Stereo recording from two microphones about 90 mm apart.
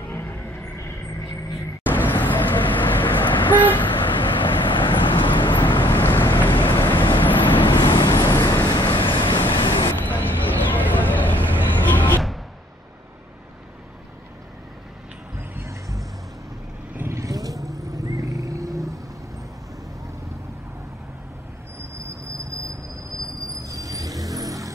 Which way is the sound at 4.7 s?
65° left (ahead or behind).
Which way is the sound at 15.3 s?
30° right (ahead or behind).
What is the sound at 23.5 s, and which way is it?
Vehicle, 35° right (ahead or behind).